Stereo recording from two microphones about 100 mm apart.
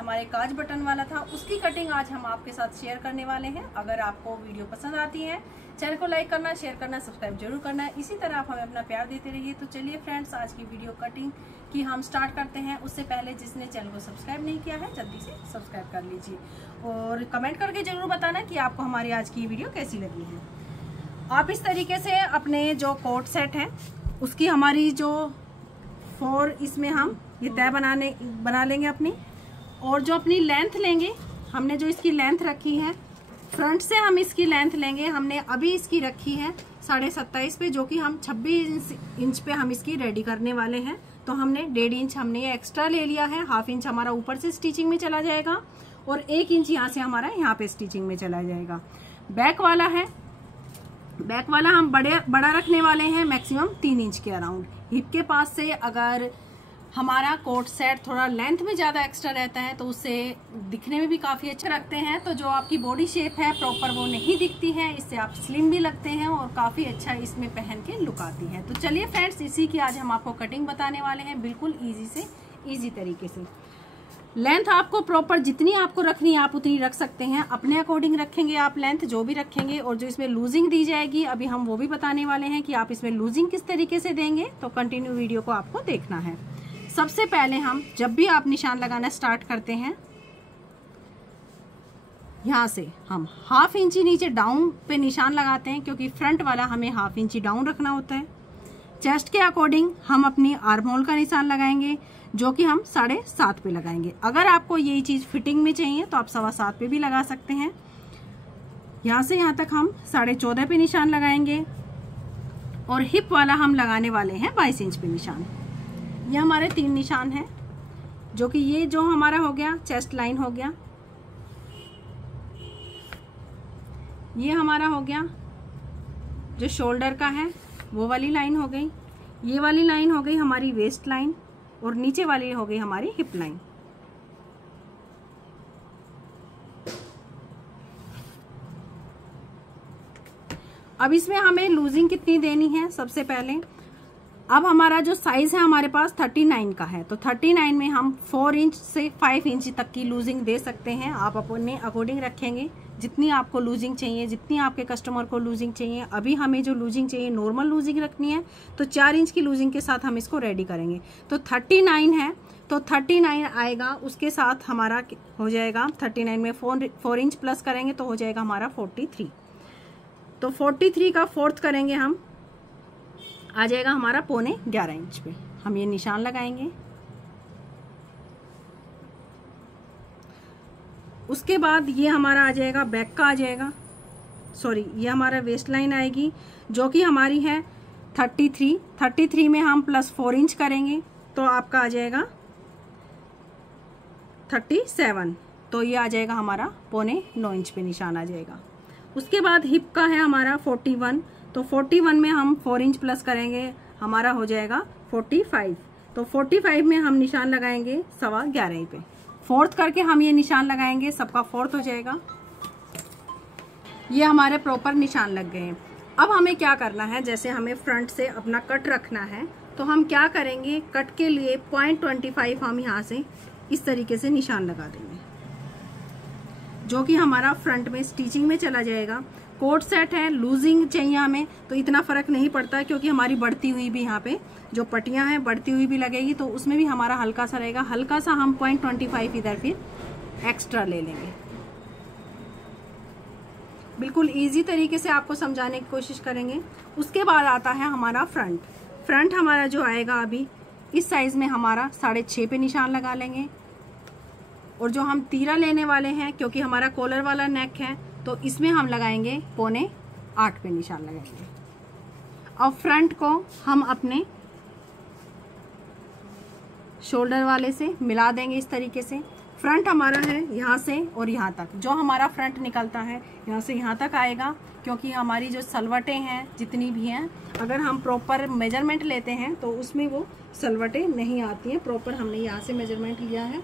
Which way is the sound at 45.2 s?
25° left (ahead or behind).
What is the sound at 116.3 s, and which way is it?
A woman's voice, 20° right (ahead or behind).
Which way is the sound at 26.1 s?
25° right (ahead or behind).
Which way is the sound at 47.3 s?
15° right (ahead or behind).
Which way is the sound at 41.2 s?
20° left (ahead or behind).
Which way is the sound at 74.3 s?
5° right (ahead or behind).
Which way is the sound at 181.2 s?
Centre (ahead or behind).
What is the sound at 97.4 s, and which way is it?
Speech, 15° left (ahead or behind).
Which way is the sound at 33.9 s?
15° right (ahead or behind).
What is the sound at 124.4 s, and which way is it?
A woman's voice, 15° right (ahead or behind).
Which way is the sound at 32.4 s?
35° right (ahead or behind).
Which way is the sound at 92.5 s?
15° left (ahead or behind).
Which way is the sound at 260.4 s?
15° left (ahead or behind).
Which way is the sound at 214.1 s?
Centre (ahead or behind).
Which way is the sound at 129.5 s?
20° right (ahead or behind).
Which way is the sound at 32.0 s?
15° right (ahead or behind).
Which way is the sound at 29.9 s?
Centre (ahead or behind).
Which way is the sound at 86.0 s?
5° left (ahead or behind).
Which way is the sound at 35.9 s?
20° left (ahead or behind).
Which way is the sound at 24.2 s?
5° right (ahead or behind).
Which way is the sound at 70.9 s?
10° right (ahead or behind).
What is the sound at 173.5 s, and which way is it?
Speech, 5° right (ahead or behind).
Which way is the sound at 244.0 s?
5° right (ahead or behind).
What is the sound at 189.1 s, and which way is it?
A woman's voice, 10° right (ahead or behind).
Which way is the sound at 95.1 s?
15° left (ahead or behind).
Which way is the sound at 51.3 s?
20° right (ahead or behind).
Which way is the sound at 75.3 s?
30° right (ahead or behind).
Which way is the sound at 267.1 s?
Centre (ahead or behind).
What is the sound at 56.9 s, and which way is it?
A woman's voice, 5° right (ahead or behind).